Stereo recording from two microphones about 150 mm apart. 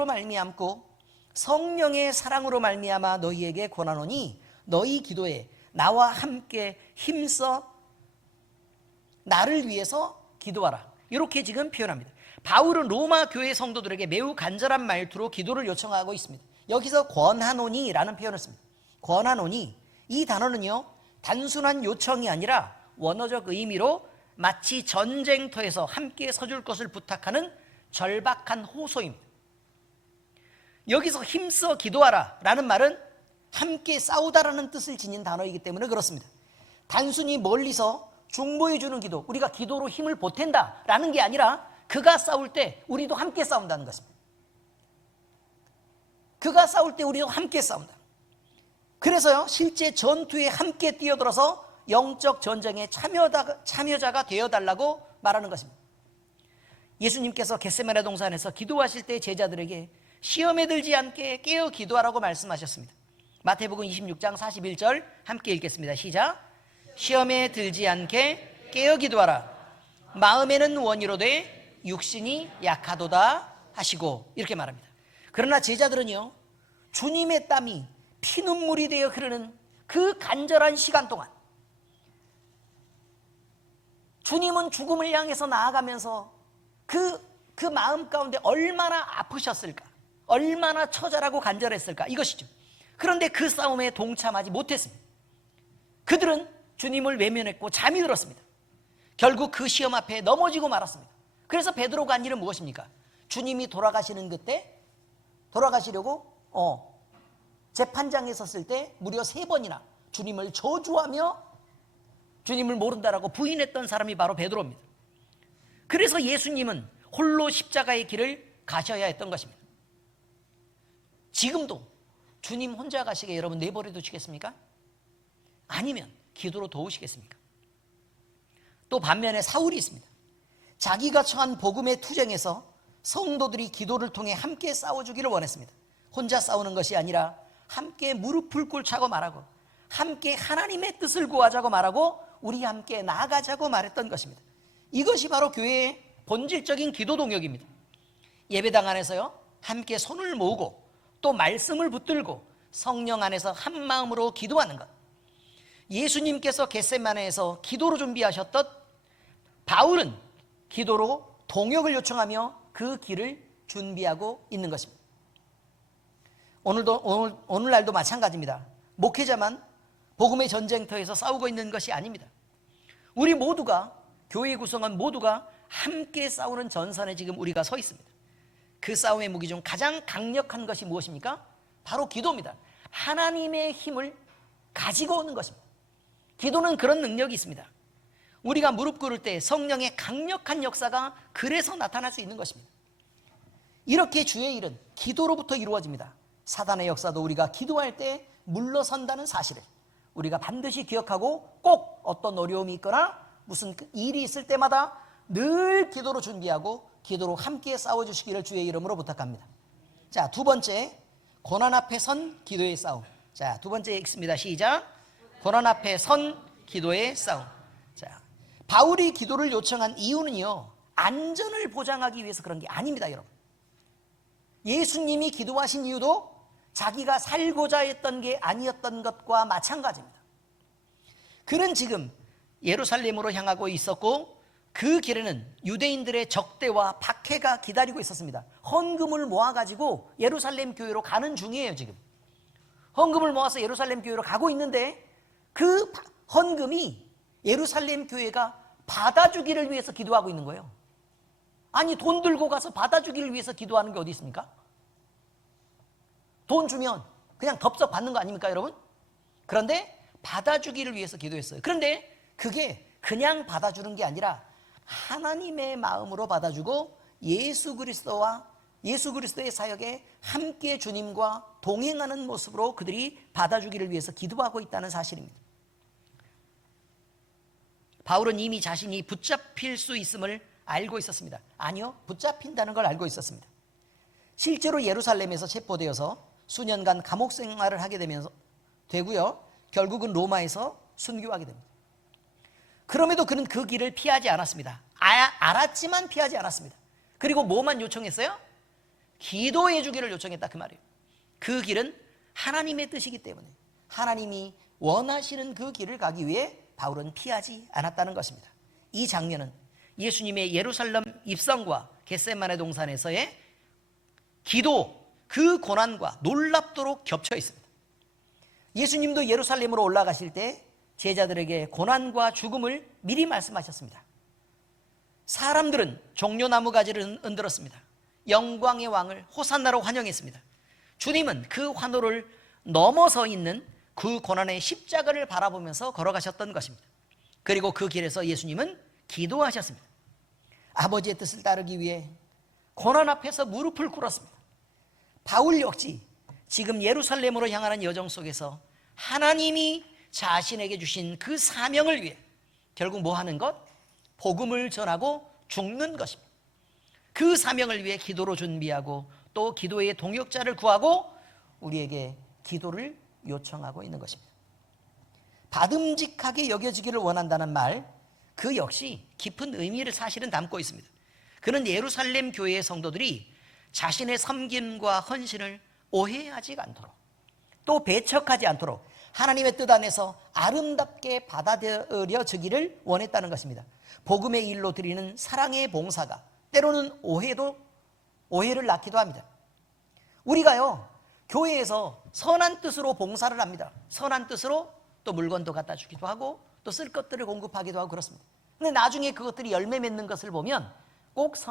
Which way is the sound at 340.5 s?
20° right (ahead or behind).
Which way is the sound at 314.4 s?
5° right (ahead or behind).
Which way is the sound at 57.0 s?
15° right (ahead or behind).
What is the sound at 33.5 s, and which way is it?
A woman's voice, 25° right (ahead or behind).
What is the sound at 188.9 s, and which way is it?
Speech, 5° right (ahead or behind).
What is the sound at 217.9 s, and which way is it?
Whispering, 10° right (ahead or behind).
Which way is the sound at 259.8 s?
Centre (ahead or behind).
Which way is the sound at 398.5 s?
15° right (ahead or behind).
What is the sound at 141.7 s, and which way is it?
A woman's voice, 15° right (ahead or behind).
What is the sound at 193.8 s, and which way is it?
A woman's voice, 20° right (ahead or behind).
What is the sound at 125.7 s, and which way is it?
A woman's voice, 5° right (ahead or behind).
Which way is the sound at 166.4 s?
20° right (ahead or behind).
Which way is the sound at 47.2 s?
15° right (ahead or behind).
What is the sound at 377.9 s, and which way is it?
A woman's voice, 15° right (ahead or behind).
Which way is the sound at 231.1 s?
30° right (ahead or behind).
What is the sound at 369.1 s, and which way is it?
A man's voice, centre (ahead or behind).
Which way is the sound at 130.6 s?
20° right (ahead or behind).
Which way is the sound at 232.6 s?
5° right (ahead or behind).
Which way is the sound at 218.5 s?
30° right (ahead or behind).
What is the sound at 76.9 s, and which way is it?
Speech, 20° right (ahead or behind).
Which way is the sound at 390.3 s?
20° right (ahead or behind).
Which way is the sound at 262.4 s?
25° right (ahead or behind).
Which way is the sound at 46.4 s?
25° right (ahead or behind).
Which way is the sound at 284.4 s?
15° right (ahead or behind).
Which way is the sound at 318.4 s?
20° right (ahead or behind).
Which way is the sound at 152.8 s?
Centre (ahead or behind).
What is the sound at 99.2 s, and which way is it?
A man's voice, centre (ahead or behind).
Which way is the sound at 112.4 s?
10° right (ahead or behind).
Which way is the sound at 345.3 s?
20° right (ahead or behind).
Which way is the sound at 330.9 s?
Centre (ahead or behind).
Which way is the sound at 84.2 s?
15° right (ahead or behind).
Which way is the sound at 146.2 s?
10° right (ahead or behind).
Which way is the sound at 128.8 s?
10° right (ahead or behind).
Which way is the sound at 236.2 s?
5° right (ahead or behind).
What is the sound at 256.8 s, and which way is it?
A woman's voice, 25° right (ahead or behind).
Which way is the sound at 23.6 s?
10° right (ahead or behind).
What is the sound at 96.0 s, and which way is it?
A man's voice, 5° right (ahead or behind).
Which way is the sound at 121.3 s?
Centre (ahead or behind).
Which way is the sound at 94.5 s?
10° right (ahead or behind).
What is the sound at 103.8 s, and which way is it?
A woman's voice, 20° right (ahead or behind).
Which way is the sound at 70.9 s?
Centre (ahead or behind).